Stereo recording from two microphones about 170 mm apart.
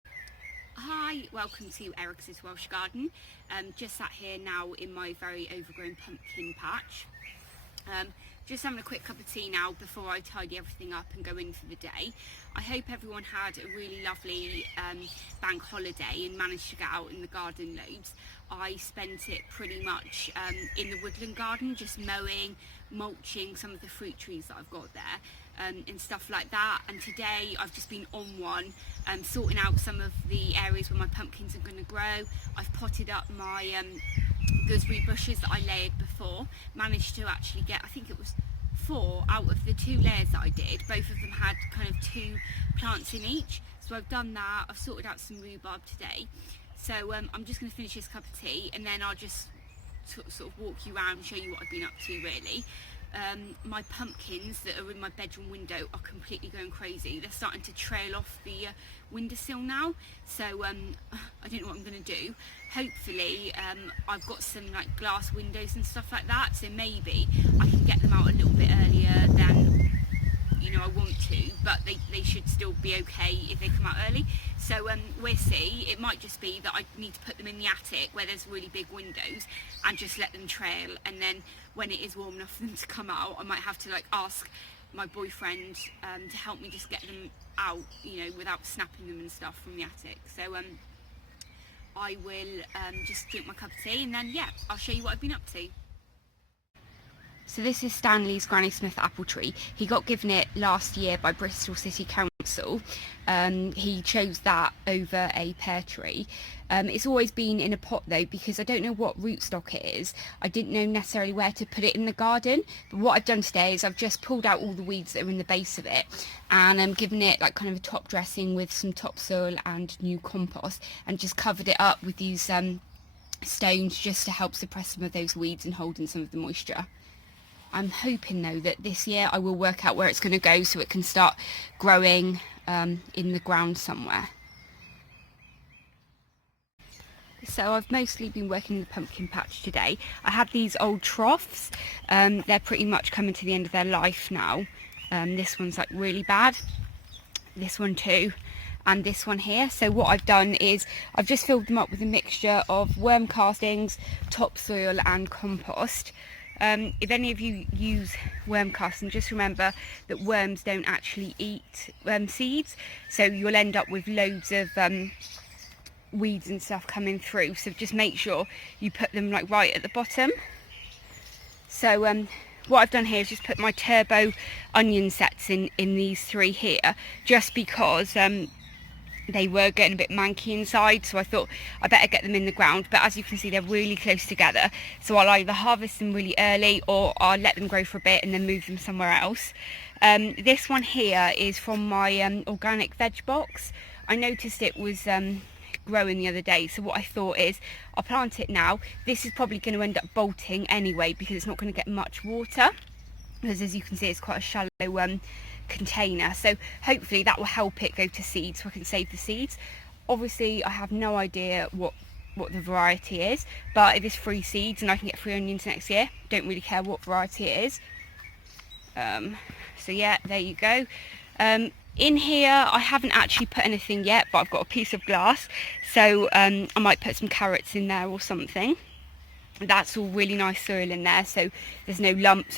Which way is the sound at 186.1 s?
Centre (ahead or behind).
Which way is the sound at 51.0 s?
10° right (ahead or behind).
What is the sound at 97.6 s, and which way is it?
Speech, 25° left (ahead or behind).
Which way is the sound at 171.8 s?
15° left (ahead or behind).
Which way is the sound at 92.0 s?
10° right (ahead or behind).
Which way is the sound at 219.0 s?
Centre (ahead or behind).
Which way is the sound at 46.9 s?
10° right (ahead or behind).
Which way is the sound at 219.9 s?
15° right (ahead or behind).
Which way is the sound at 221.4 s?
5° right (ahead or behind).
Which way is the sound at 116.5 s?
30° left (ahead or behind).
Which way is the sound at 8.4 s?
10° right (ahead or behind).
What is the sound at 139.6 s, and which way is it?
Speech, 15° left (ahead or behind).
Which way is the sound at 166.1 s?
15° left (ahead or behind).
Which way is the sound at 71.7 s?
10° right (ahead or behind).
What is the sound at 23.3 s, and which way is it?
Speech, 10° right (ahead or behind).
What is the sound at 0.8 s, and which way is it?
Bird, 10° right (ahead or behind).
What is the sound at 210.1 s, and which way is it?
Speech, 15° left (ahead or behind).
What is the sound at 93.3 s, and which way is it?
Speech, 10° right (ahead or behind).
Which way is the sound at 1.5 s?
10° right (ahead or behind).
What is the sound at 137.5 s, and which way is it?
Speech, 25° left (ahead or behind).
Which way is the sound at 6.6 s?
10° right (ahead or behind).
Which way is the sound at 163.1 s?
5° left (ahead or behind).